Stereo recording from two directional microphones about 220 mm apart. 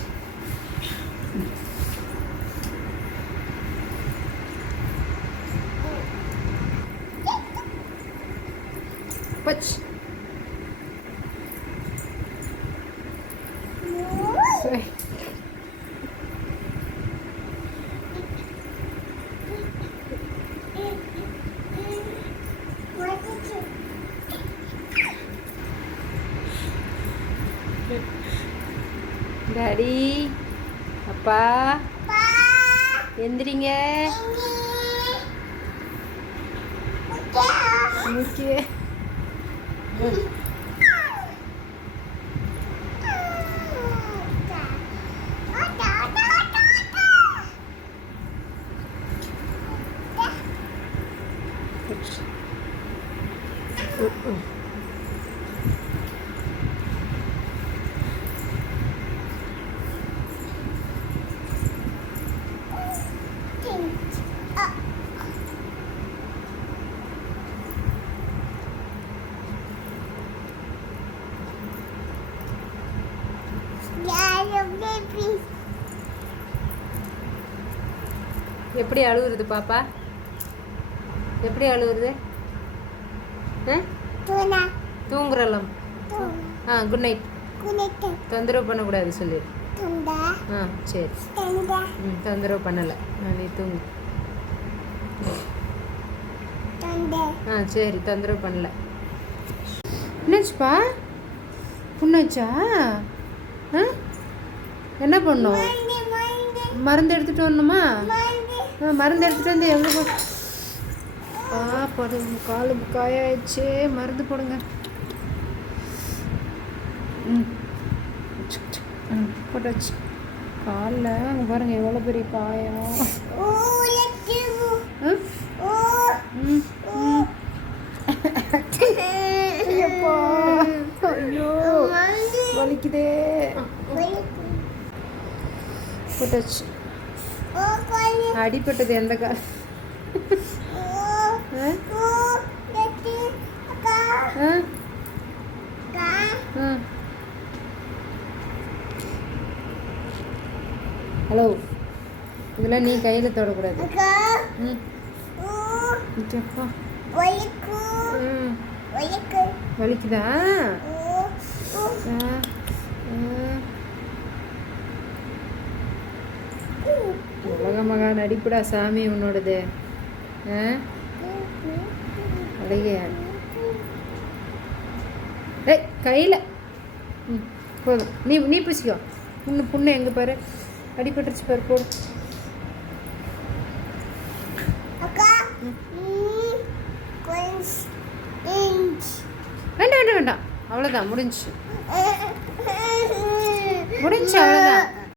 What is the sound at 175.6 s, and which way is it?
A woman's voice, 15° right (ahead or behind).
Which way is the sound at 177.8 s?
10° right (ahead or behind).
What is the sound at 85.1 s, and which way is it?
A woman's voice, 15° left (ahead or behind).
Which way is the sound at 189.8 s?
10° right (ahead or behind).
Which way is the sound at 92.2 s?
15° left (ahead or behind).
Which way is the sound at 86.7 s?
15° left (ahead or behind).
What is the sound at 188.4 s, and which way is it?
Babbling, 15° right (ahead or behind).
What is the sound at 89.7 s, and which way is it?
Babbling, 10° right (ahead or behind).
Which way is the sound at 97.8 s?
15° left (ahead or behind).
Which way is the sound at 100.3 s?
10° right (ahead or behind).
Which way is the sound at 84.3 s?
10° right (ahead or behind).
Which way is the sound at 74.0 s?
5° right (ahead or behind).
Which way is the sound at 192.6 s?
10° right (ahead or behind).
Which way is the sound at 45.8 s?
15° right (ahead or behind).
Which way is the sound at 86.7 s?
15° left (ahead or behind).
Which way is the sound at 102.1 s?
10° right (ahead or behind).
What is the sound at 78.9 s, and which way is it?
A woman's voice, 20° left (ahead or behind).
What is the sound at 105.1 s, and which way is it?
A woman's voice, 15° right (ahead or behind).